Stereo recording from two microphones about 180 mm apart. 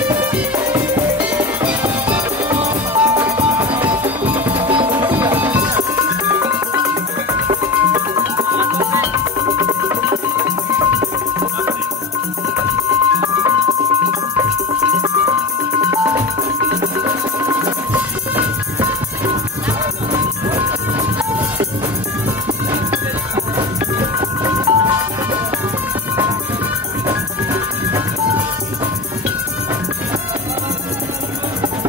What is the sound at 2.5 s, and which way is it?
Music, 10° right (ahead or behind).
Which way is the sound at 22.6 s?
10° right (ahead or behind).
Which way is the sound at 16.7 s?
20° right (ahead or behind).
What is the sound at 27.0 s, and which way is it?
Music, 15° right (ahead or behind).